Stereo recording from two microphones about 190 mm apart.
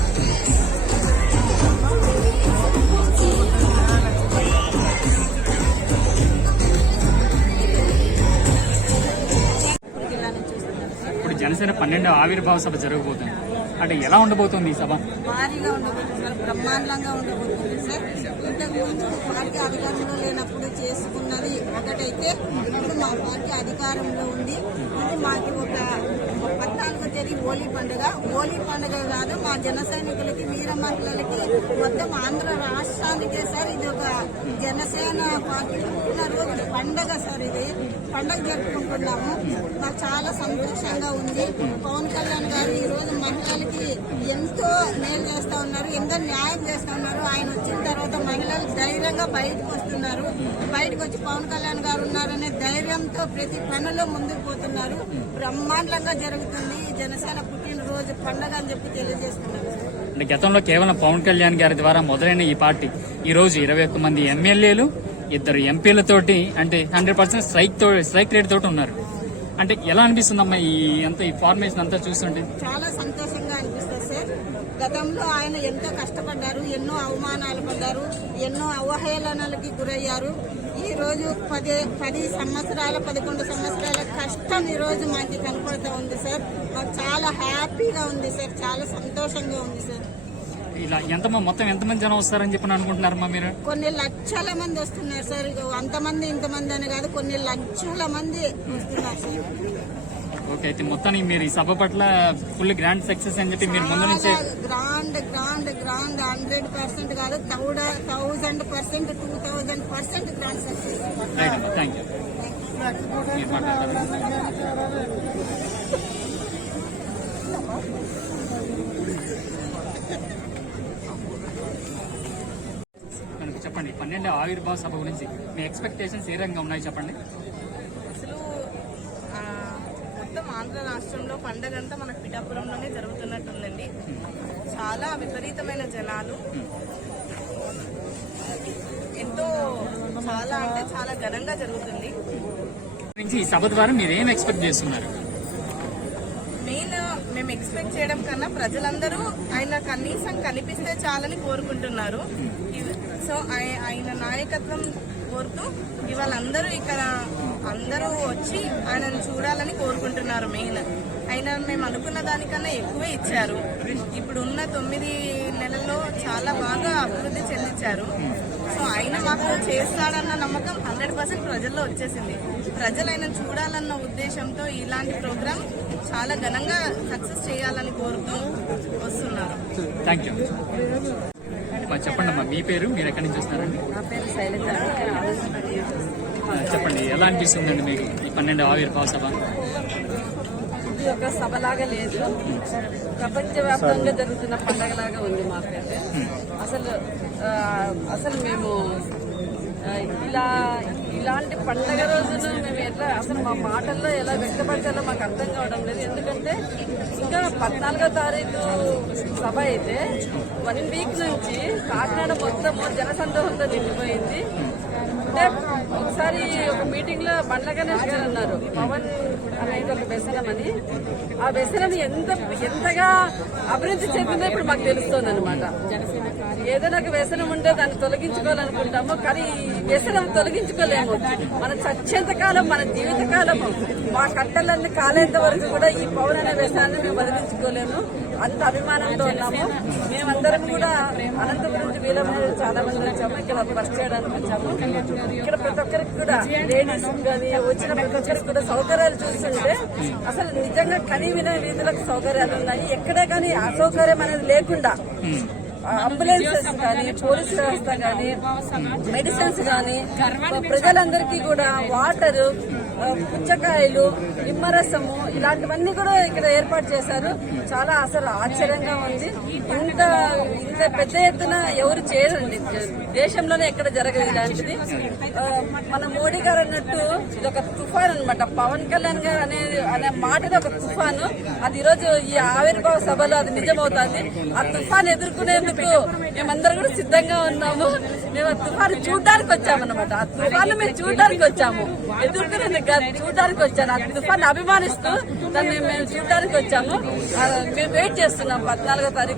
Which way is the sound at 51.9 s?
5° left (ahead or behind).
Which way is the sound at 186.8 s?
70° left (ahead or behind).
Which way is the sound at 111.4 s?
70° left (ahead or behind).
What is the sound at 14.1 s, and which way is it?
Speech, 60° left (ahead or behind).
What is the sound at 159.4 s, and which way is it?
Speech, 5° left (ahead or behind).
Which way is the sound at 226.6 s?
Centre (ahead or behind).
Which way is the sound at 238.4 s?
10° right (ahead or behind).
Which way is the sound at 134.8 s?
Centre (ahead or behind).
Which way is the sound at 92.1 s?
70° left (ahead or behind).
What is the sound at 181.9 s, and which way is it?
Speech, 70° left (ahead or behind).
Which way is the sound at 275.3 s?
10° left (ahead or behind).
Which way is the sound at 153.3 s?
Centre (ahead or behind).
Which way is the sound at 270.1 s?
10° right (ahead or behind).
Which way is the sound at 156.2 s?
5° left (ahead or behind).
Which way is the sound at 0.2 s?
55° left (ahead or behind).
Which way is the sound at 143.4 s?
75° left (ahead or behind).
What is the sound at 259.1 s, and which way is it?
Speech, 10° right (ahead or behind).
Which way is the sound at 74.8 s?
5° left (ahead or behind).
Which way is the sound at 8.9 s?
35° left (ahead or behind).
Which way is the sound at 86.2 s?
5° left (ahead or behind).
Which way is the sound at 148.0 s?
Centre (ahead or behind).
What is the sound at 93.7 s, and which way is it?
Speech, centre (ahead or behind).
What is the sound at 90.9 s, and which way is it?
A man's voice, 70° left (ahead or behind).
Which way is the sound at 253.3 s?
15° right (ahead or behind).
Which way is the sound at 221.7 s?
5° right (ahead or behind).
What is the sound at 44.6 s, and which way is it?
Speech, 20° left (ahead or behind).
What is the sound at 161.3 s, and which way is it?
Speech, 5° left (ahead or behind).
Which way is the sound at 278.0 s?
Centre (ahead or behind).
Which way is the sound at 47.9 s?
10° left (ahead or behind).